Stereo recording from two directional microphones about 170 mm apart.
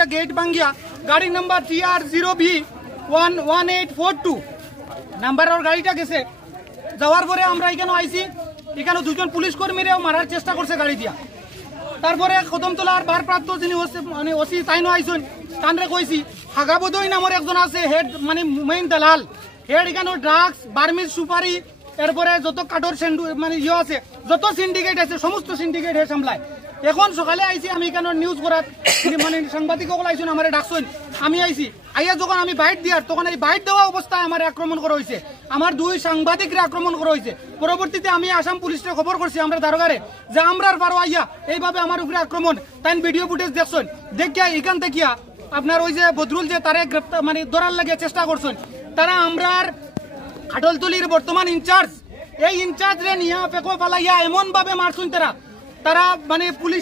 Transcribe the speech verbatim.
gate भांगिया गाड़ी number T R zero B one one eight four two number और गाड़ीटा गेছে যাওয়ার পরে আমরা এখানে আইছি এখানে দুজন পুলিশ কর্মীরাও মারার চেষ্টা করছে গাড়ি দিয়া তারপরে কদমতলার ভারপ্রাপ্ত যিনি মানে ওসি তাইনো আইছেন তানরে কইছি হাগাবদই নামের একজন আছে হেড মানে মেইন দালাল হেড এখানে ড্রাগস বার্মিজ সুপারি এরপরে যত কাটর মানে ইয়ে আছে যত সিন্ডিকেট আছে সমস্ত সিন্ডিকেট হে সামলায় এখন সকালে আইছি আমি এখানে নিউজ করার মানে সাংবাদিকসকল আইছেন আমারে ডাকছেন আমি আইছি আইয়া যখন আমি বাইট দিয়ার তখন এই বাইট দেওয়া অবস্থায় আমার আক্রমণ করা হয়েছে আমার দুই সাংবাদিকরে আক্রমণ করা হয়েছে পরবর্তীতে আমি আসাম পুলিশকে খবর করছি আমরা দারোগারে যে আমরার বারো আইয়া এইভাবে আমার উপরে আক্রমণ তাই ভিডিও ফুটেজ দেখছেন দেখিয়া এখান থেকে আপনার ওই যে বদরুল যে তারে গ্রেপ্তার মানে ধরার লাগে চেষ্টা করছেন তারা আমরার খাটলতলির বর্তমান ইনচার্জ এই ইনচার্জ রে নিয়া পেকো পালাইয়া এমন ভাবে মারছেন তারা তারা মানে পুলিশ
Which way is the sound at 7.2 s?
35° left (ahead or behind).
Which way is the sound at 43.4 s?
25° left (ahead or behind).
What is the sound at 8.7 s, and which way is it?
Speech, centre (ahead or behind).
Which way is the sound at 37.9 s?
Centre (ahead or behind).